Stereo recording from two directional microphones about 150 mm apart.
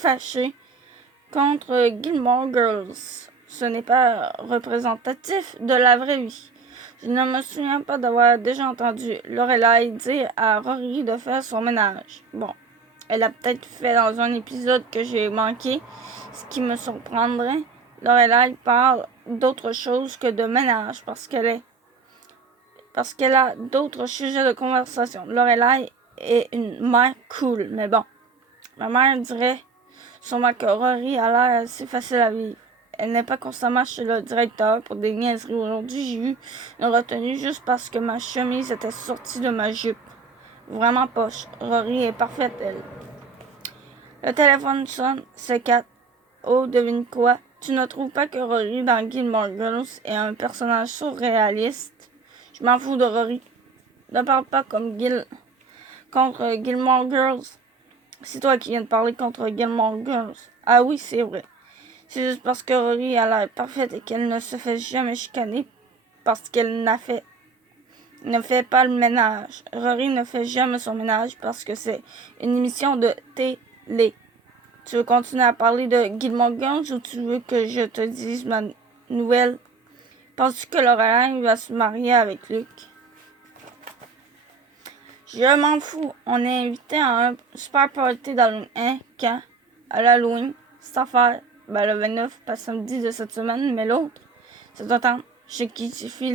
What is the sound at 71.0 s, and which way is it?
Speech, 45° right (ahead or behind).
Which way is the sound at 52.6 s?
30° right (ahead or behind).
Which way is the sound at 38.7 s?
35° right (ahead or behind).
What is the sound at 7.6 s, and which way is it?
A woman's voice, 50° right (ahead or behind).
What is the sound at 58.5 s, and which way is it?
Speech, 45° right (ahead or behind).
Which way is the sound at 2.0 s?
35° right (ahead or behind).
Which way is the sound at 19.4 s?
30° right (ahead or behind).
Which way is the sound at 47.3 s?
30° right (ahead or behind).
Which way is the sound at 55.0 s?
25° right (ahead or behind).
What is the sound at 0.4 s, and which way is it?
Speech, 30° right (ahead or behind).